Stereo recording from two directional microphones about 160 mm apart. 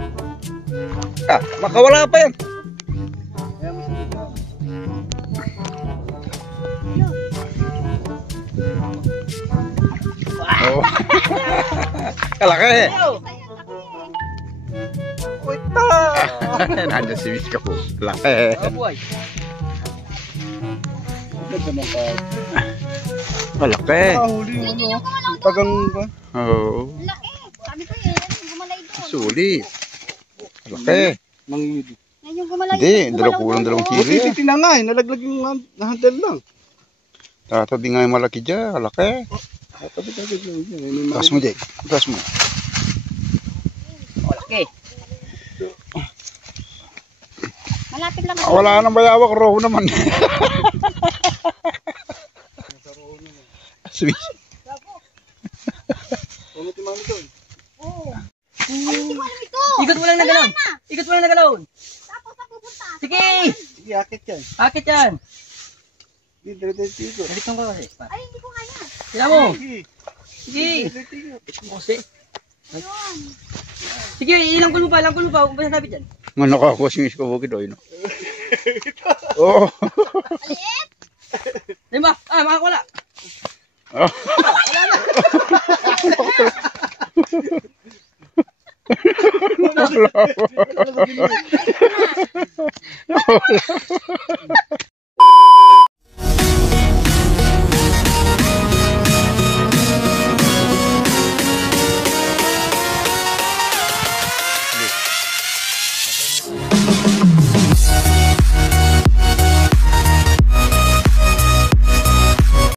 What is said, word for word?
Ah, makawala pa yan. Oh. Kalaki. Ito. Nandiyan si Miss Kapo. Kalaki. Kalaki. Tagang ba? Oo. Laki. Sabi ko yun, gumalay doon. Sulit. Laki. Mangidi. Ngayon gumalay. Hindi, dalawang dalawang kilo. Titi na nga eh, nalaglag yung nahandal lang. Tatabi nga yung malaki dyan, laki. Tatabi tabi lang dyan. Taas mo dyan, taas mo. Oh, laki. Malapit lang. Wala nang bayawak, roho naman. Sweet. Ano timano doon? Oo. Ikot mo lang na galon. Ikot mo lang na galon. Tapos na pupunta. Sige. Sige, akit yan. Akit yan. Hindi, dire-dire ikot. Baliktong ka kasi. Ay, hindi ko kaya. Sila mo. Sige. Sige. Sige, ilangkol mo pa, ilangkol mo pa. Kung ba nasabit yan? Nga nakakuha si Miss Kabukid o yun. Oo. Alit? Diba? Ah, makakawala. Oh. Wala na.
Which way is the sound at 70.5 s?
90° right.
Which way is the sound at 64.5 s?
90° right.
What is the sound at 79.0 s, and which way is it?
Speech, 65° right (ahead or behind).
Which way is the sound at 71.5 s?
75° right (ahead or behind).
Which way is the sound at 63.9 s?
45° right (ahead or behind).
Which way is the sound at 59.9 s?
90° right.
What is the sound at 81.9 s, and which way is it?
A man's voice, 90° right.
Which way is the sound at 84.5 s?
35° right (ahead or behind).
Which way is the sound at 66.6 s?
50° right (ahead or behind).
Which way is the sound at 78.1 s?
55° right (ahead or behind).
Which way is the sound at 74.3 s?
90° right.